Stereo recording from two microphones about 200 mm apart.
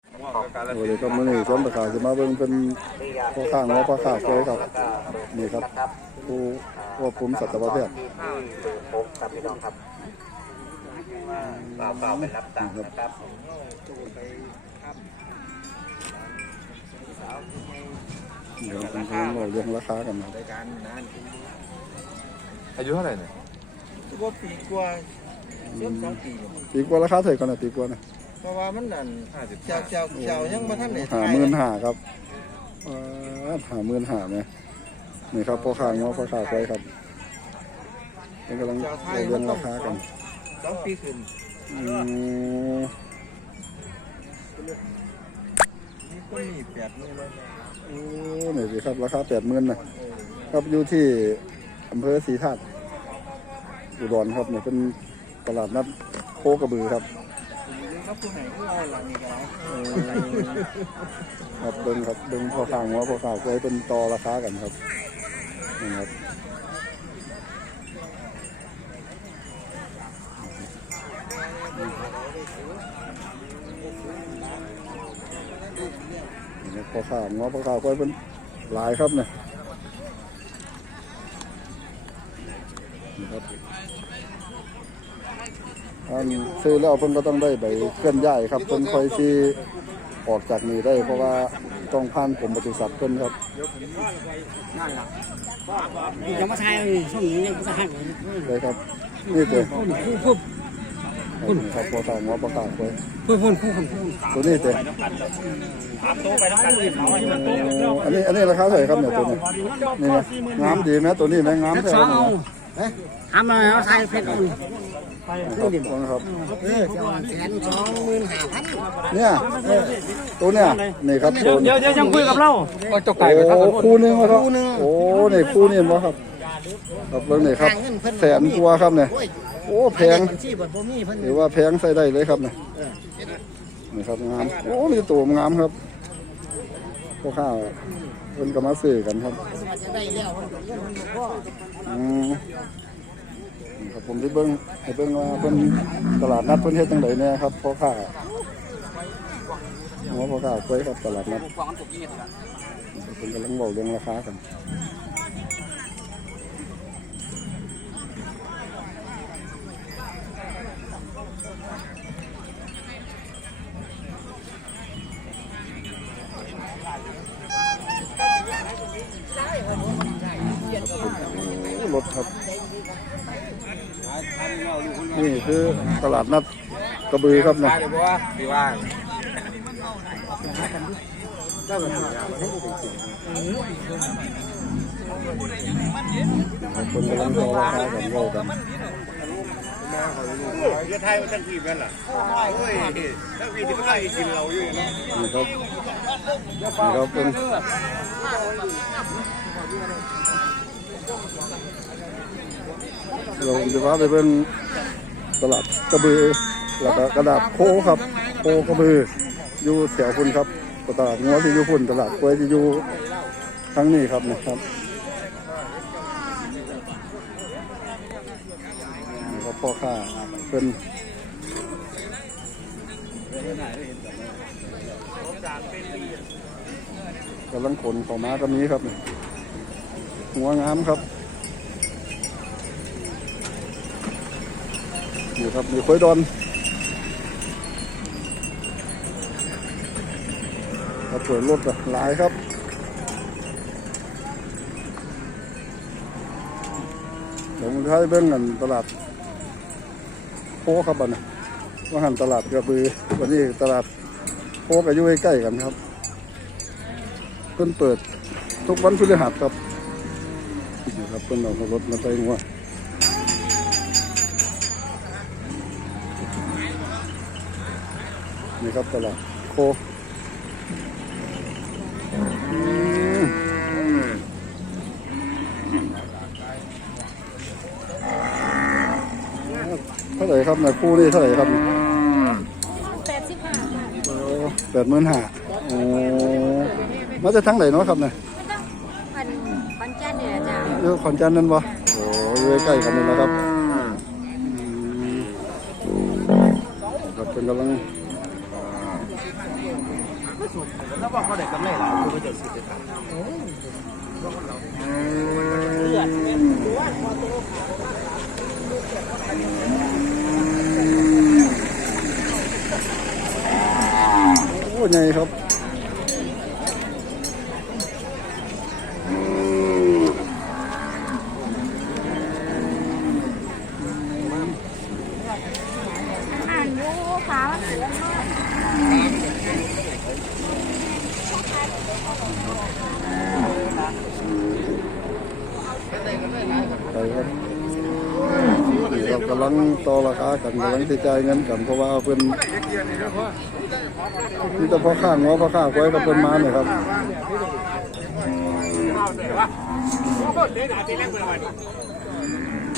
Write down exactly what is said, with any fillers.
โอ้ยครับมื่อนี้สวนประกาศจะมาเบิ่งเป็นพ่อข้างว่าพ่อข้าสวยครับนี่ครับผู้ควบคุมสัตวแพทย์ครับพี่น้องครับเปล่าเปล่าเป็นรับตังค์นะครับเดี๋ยวผมจะบอกเรื่องราคากันนะอายุเท่าไหร่เนี่ยก็ปีกว่าเริ่มสองปีปีกว่าราคาเท่าไหร่กันนะปีกว่านะเพราะว่ามันนั่นเจ้าเจ้าเจ้ายังมาท่านไหนหาหมื่นหาครับหาหมื่นหาไหมนี่ครับพ่อค้าเงาพ่อค้าไว้ครับเป็นกำลังเรื่องราคากันสองปีขึ้นนี่ก็มีแปดหมื่นเลยโอ้นี่สิครับราคาแปดหมื่นนะครับอยู่ที่อำเภอศรีธาตุอุดรครับเนี่ยเป็นตลาดนัดโคกระบือครับครับเบิ้งครับเบิ้งพ่อข้างว่าพ่อข้าวเคยเป็นต่อราคากันครับนี่ครับพ่อข้าวว่าพ่อข้าวเคยเป็นหลายครับเนี่ยนี่ครับซื้อแล้วเพิ่นก็ต้องได้ใบเคลื่อนย้ายครับเพิ่นคอยที่ออกจากนี้ได้เพราะว่าต้องผ่านกรมปศุสัตว์เพิ่นครับนั่นล่ะยังมาใช้ช่วงนี้ยังบ่ทันเลยครับนี่เด้อพุ่นครับพอตามว่าประกาศไว้พุ่นพุ่นพุ่นตัวนี้เด้ออันนี้อันนี้ราคาเท่าไหร่ครับเนี่ยตัวนี้นี่นะงามดีไหมตัวนี้นะงามแท้เลยนะทำมาเอาใช้เพชรนี่ดิบครับเออแสนสองหมื่นห้าพันเนี่ยตัวเนี่ยนี่ครับเดี๋ยวเดี๋ยวยังคุยกับเราก็จกไก่ไปทั้งหมดคู่นึงวะครับโอ้นี่คู่นี่มั้งครับครับเรื่องนี้ครับแสนกว่าครับเนี่ยโอ้แพงหรือว่าแพงใส่ได้เลยครับเนี่ยนี่ครับงามโอ้มีตัวงามครับพวกข้าวคนก็มาซื้อกันครับอืมครับผมที่เบิ้งให้เบิ้งว่าเป็นตลาดนัดเพิ่นเฮ็ดจังได๋เนี่ยครับพ่อค้าหัวพ่อค้าคุยครับตลาดนัดเพิ่นกำลังเว้าเรื่องราคากันรถครับนี่คือตลาดนัดกระบือครับนะ เจ้าก็ทำยาให้ได้กินคนกำลังรอการกันรอกันจะไทยมันตั้งทีกันล่ะโอ้ยถ้าวีที่มันไล่กินเราอยู่นี่ครับเราเป็นเราจะพาไปเป็นตลาดกระบือแล้วก็กระดาษโคครับโคกระบืออยู่แถวพุ่นครับตลาดงัวที่อยู่พุ่นตลาดกล้วยที่อยู่ทั้งนี้ครับนะครับนี่ก็พ่อค้าเป็นกำลังขนของม้าก็มีครับหัวงามครับนี่ครับมีควายดอนกระเถิดรถหลายครับเดี๋ยวมันใช้เบื้องกันตลาดโคครับบ้านว่าหันตลาดกระบือวันนี้ตลาดโคกับอยู่ใกล้ๆกันครับเพิ่นเปิดทุกวันพฤหัสครับนี่ครับเพิ่นเอารถมาใส่หัวนี่ครับตลาดโคเท่าไหร่ครับในคู่นี่เท่าไหร่ครับแปดสิบห้าแปดหมื่นห้าโอ้มาจะทั้งไหนเนาะครับเนี่ยขอนแก่นเนี่ยจ้ะเยอะขอนแก่นนั่นวะโอ้ยใกล้กันเลยนะครับครับเป็นกำลังแล้วว่าเขาได้กำไรหลายคือเขาจะซื้อได้ครับโอ้ใหญ่ครับอ่านดูขาเสือมากใช่ครับเรากำลังต่อราคากันกำลังจ่ายเงินกันเพราะว่าเป็นนี่แต่พ่อข้างว่าพ่อข้างไว้ก็เป็นม้าเนี่ยครับ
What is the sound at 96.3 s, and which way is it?
A man's voice, 40° right (ahead or behind).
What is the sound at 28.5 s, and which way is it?
Speech, 45° left (ahead or behind).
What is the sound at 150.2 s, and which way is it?
Speech, 10° right (ahead or behind).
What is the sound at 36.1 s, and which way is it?
Speech, 15° right (ahead or behind).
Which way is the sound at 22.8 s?
20° left (ahead or behind).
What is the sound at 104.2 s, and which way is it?
Speech, 50° left (ahead or behind).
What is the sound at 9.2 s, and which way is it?
Speech, 25° left (ahead or behind).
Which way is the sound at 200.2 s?
20° right (ahead or behind).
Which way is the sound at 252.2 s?
10° right (ahead or behind).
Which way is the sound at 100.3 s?
60° right (ahead or behind).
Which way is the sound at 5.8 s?
25° left (ahead or behind).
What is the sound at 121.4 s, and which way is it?
Speech, 25° right (ahead or behind).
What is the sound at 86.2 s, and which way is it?
Speech, 35° right (ahead or behind).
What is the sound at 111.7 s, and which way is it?
Speech, 65° right (ahead or behind).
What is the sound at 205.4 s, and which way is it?
Speech, 10° right (ahead or behind).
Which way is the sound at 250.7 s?
15° right (ahead or behind).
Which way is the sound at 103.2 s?
65° right (ahead or behind).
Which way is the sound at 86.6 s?
15° right (ahead or behind).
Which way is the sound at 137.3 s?
10° right (ahead or behind).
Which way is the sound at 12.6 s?
60° left (ahead or behind).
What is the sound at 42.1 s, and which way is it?
Speech, 20° right (ahead or behind).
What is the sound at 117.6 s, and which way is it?
Speech, 60° right (ahead or behind).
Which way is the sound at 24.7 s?
45° left (ahead or behind).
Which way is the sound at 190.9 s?
40° left (ahead or behind).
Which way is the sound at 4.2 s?
40° left (ahead or behind).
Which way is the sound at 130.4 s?
55° right (ahead or behind).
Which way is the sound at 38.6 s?
15° right (ahead or behind).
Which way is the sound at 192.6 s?
55° left (ahead or behind).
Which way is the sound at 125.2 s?
5° right (ahead or behind).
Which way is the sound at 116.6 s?
65° right (ahead or behind).